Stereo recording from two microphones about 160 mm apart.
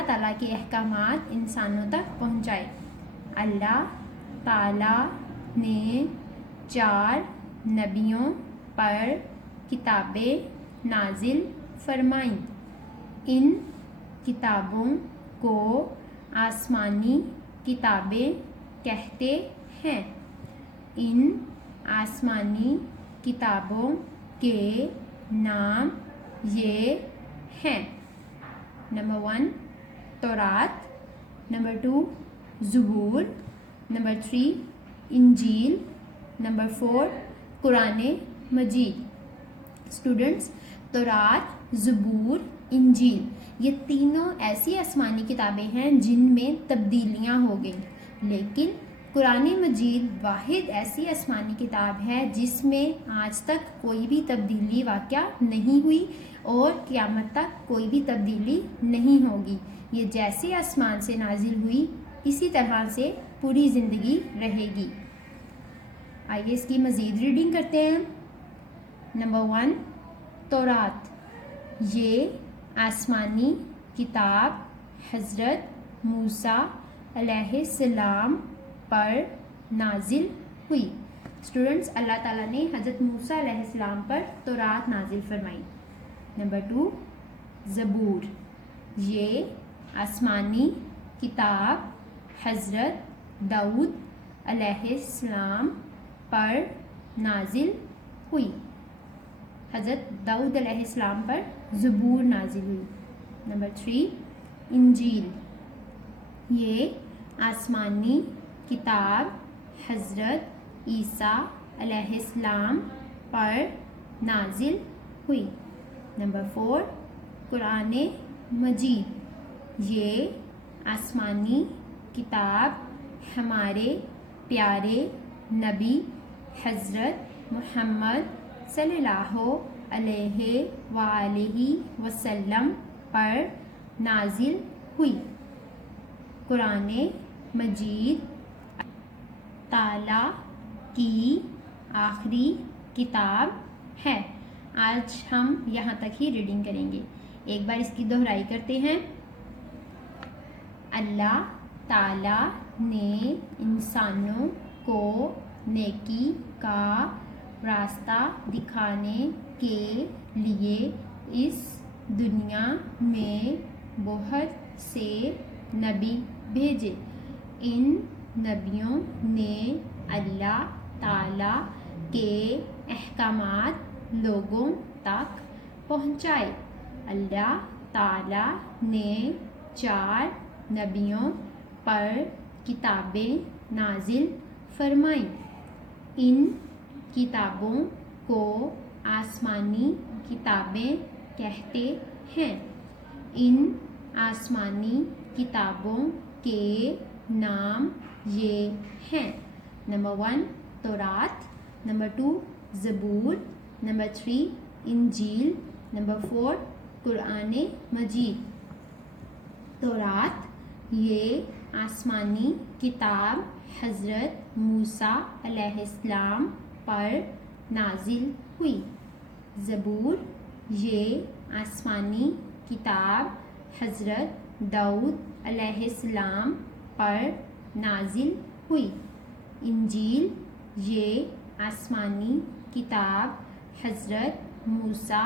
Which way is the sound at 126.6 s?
55° left (ahead or behind).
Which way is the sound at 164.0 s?
55° left (ahead or behind).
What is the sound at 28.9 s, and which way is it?
A woman's voice, 55° left (ahead or behind).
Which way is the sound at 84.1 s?
60° left (ahead or behind).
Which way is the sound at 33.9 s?
55° left (ahead or behind).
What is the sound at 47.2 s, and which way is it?
A woman's voice, 60° left (ahead or behind).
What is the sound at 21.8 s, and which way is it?
A woman's voice, 55° left (ahead or behind).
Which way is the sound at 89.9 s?
55° left (ahead or behind).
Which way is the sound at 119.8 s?
55° left (ahead or behind).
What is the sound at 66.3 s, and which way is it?
A woman's voice, 65° left (ahead or behind).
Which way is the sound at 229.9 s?
55° left (ahead or behind).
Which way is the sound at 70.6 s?
60° left (ahead or behind).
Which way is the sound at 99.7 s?
55° left (ahead or behind).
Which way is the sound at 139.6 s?
50° left (ahead or behind).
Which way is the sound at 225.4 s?
55° left (ahead or behind).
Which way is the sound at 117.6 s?
55° left (ahead or behind).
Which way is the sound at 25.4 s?
55° left (ahead or behind).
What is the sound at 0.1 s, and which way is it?
A woman's voice, 60° left (ahead or behind).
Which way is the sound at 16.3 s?
55° left (ahead or behind).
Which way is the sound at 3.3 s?
60° left (ahead or behind).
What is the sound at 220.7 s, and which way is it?
A woman's voice, 55° left (ahead or behind).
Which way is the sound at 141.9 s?
45° left (ahead or behind).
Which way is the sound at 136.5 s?
55° left (ahead or behind).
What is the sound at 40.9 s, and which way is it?
A woman's voice, 55° left (ahead or behind).